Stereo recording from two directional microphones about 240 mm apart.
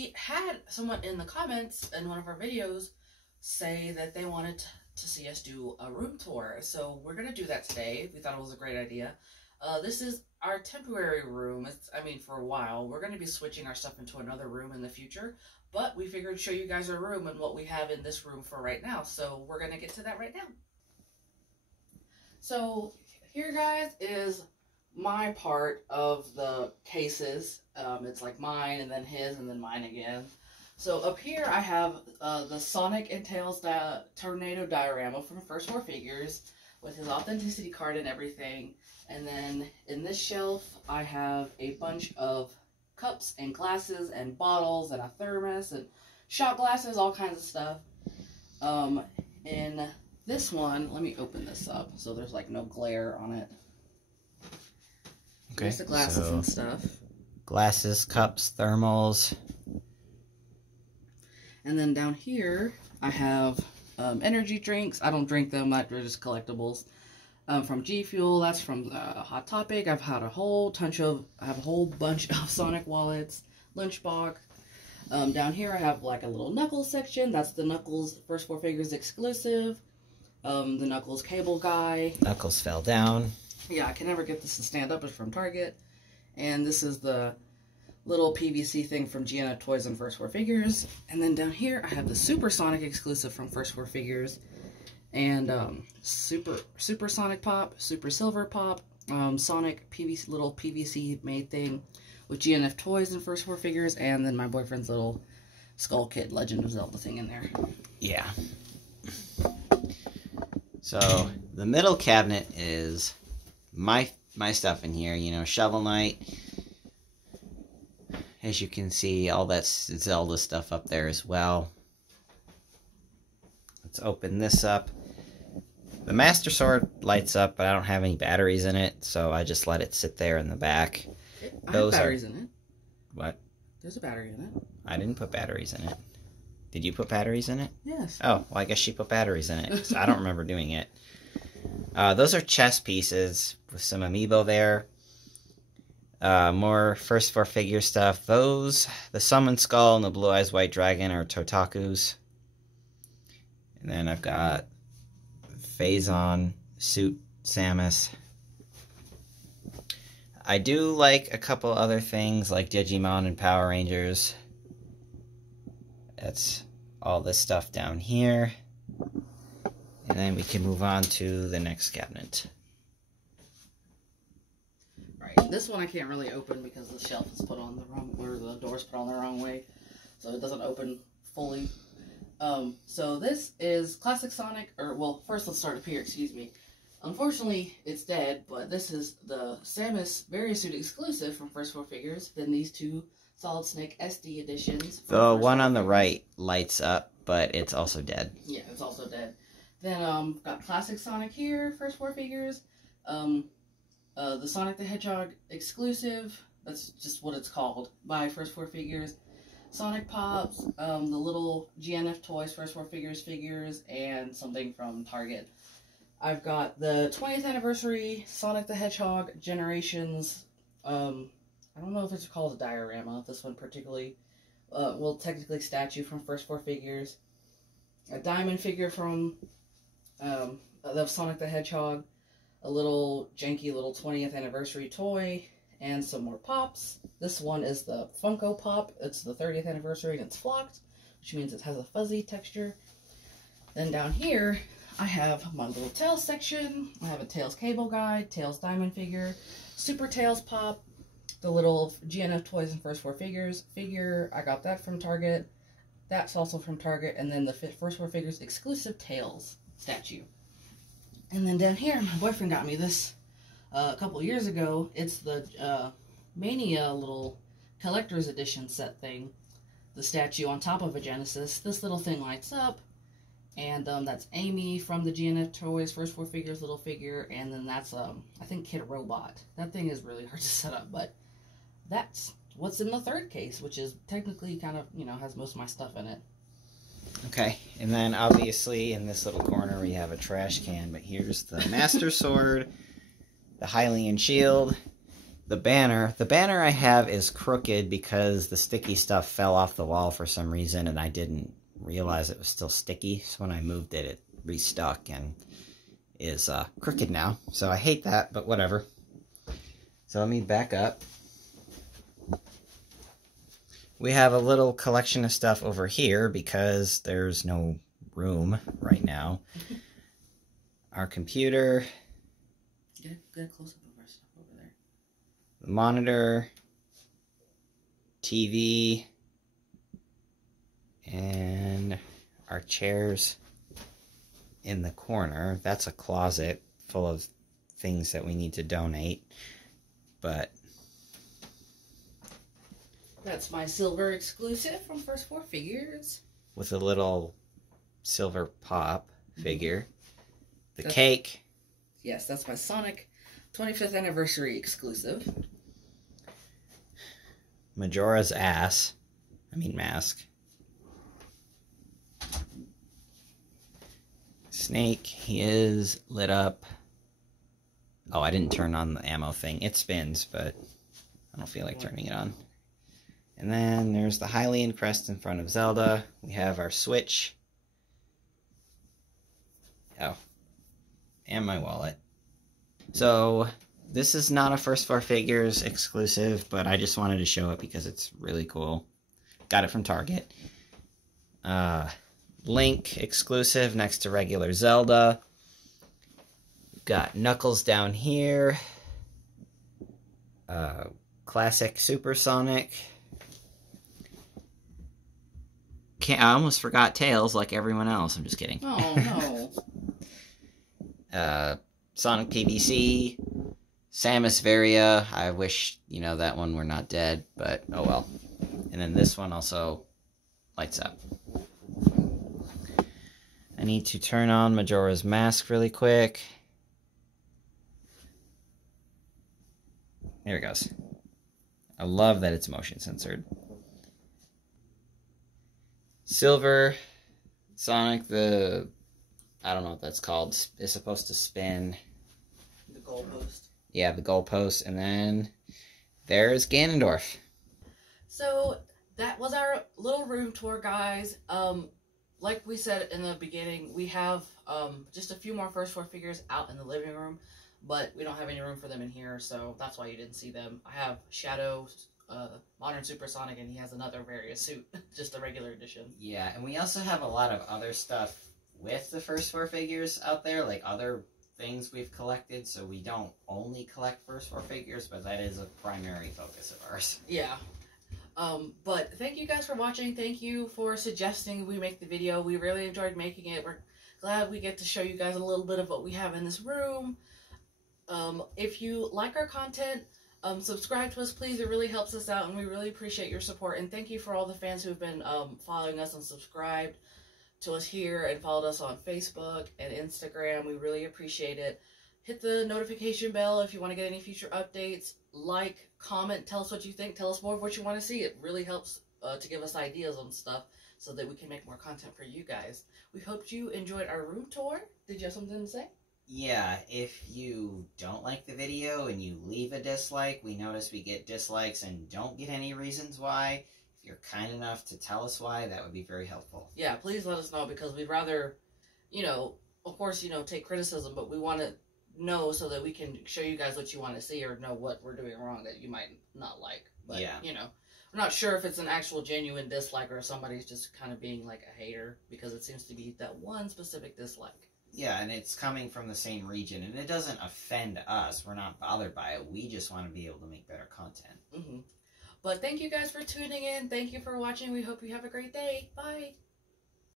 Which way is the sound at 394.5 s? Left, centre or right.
Centre.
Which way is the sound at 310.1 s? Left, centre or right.
Centre.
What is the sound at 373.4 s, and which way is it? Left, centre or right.
Speech, centre.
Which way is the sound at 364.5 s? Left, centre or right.
Centre.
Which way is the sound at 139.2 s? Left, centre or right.
Centre.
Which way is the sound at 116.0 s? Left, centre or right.
Centre.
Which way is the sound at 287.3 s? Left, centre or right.
Centre.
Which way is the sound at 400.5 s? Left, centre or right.
Centre.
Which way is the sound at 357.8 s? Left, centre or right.
Centre.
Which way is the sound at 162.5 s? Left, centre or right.
Centre.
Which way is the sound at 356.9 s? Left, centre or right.
Centre.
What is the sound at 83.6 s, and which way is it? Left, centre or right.
Speech, left.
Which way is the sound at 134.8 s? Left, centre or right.
Centre.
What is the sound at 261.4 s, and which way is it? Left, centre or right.
Speech, left.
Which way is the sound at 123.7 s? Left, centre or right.
Centre.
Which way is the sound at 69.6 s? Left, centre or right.
Left.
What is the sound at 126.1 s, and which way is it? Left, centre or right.
Speech, centre.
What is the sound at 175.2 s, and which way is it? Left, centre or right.
Speech, left.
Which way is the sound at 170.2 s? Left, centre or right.
Centre.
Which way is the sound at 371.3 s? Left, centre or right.
Centre.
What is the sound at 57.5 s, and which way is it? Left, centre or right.
Speech, centre.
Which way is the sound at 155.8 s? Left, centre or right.
Centre.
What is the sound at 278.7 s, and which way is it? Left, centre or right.
Speech, left.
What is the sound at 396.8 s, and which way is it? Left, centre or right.
Speech, centre.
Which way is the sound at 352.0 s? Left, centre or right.
Right.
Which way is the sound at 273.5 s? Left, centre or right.
Left.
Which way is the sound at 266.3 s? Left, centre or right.
Left.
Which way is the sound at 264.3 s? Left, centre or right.
Left.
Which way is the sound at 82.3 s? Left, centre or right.
Centre.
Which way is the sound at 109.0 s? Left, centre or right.
Centre.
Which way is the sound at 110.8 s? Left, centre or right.
Centre.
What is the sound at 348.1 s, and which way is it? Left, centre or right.
Speech, centre.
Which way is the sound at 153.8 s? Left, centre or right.
Centre.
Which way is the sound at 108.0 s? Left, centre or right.
Centre.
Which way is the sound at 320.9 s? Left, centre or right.
Centre.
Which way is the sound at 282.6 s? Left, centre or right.
Left.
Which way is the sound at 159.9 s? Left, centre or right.
Centre.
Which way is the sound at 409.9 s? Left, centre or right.
Centre.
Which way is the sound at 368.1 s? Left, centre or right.
Centre.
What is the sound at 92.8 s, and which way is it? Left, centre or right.
Speech, left.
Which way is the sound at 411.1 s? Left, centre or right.
Centre.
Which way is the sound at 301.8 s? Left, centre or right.
Centre.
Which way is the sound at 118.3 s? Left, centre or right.
Centre.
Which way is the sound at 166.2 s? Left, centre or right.
Centre.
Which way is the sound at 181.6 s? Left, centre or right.
Centre.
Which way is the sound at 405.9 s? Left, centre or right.
Centre.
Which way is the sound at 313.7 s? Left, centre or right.
Centre.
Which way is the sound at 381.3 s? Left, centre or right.
Centre.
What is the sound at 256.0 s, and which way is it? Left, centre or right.
Speech, left.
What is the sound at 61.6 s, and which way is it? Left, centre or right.
Speech, left.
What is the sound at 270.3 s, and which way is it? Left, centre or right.
Speech, left.